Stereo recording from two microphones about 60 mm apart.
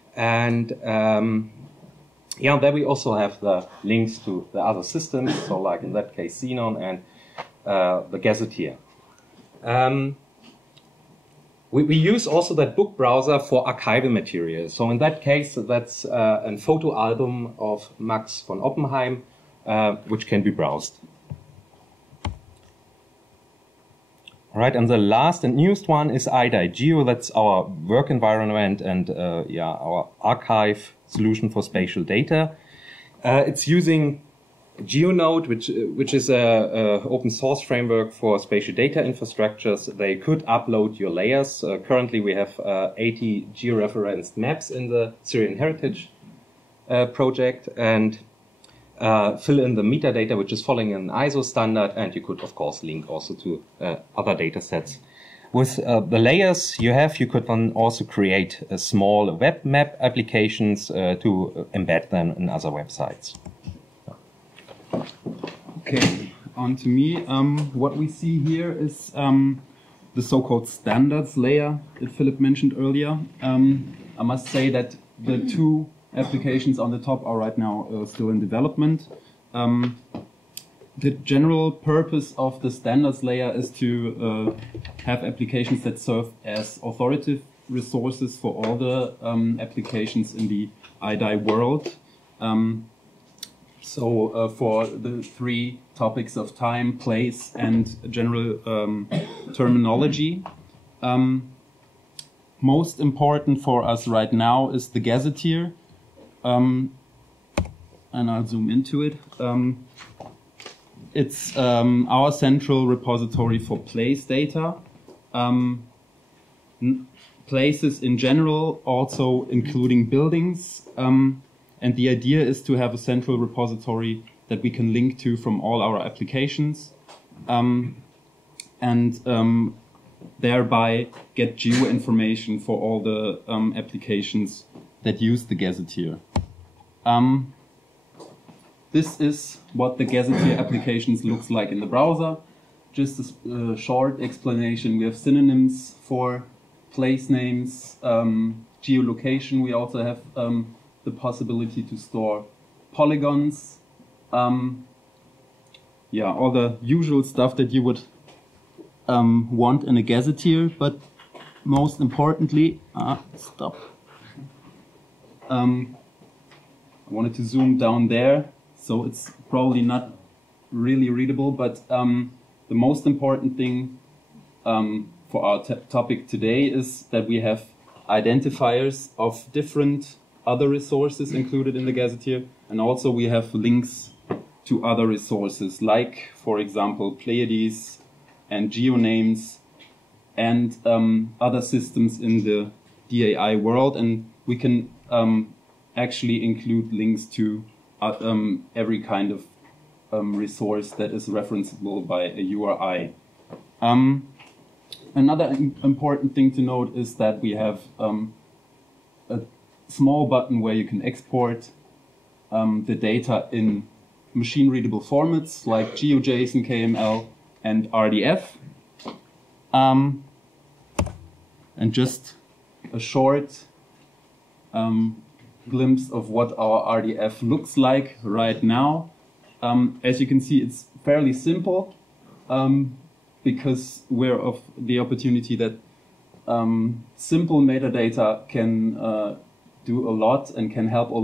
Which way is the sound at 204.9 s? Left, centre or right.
Centre.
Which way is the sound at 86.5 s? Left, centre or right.
Left.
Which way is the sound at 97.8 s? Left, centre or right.
Left.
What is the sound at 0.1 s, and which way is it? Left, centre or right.
Speech, right.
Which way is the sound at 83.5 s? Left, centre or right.
Left.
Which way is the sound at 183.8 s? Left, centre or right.
Left.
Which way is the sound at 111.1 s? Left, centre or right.
Centre.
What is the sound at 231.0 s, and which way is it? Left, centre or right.
Speech, centre.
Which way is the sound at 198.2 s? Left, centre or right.
Centre.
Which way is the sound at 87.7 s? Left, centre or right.
Left.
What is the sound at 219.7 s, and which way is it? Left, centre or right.
Speech, centre.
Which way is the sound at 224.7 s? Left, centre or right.
Centre.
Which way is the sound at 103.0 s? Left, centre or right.
Centre.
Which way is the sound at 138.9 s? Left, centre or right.
Centre.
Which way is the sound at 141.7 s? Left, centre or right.
Centre.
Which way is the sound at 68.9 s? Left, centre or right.
Left.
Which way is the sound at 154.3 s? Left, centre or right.
Centre.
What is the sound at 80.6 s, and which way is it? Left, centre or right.
Speech, left.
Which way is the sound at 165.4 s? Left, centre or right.
Centre.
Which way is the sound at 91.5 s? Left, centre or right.
Left.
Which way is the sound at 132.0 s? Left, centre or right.
Centre.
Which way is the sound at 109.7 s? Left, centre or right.
Centre.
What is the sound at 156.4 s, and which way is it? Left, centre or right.
Speech, centre.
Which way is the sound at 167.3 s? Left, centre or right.
Centre.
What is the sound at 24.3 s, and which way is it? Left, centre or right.
Speech, centre.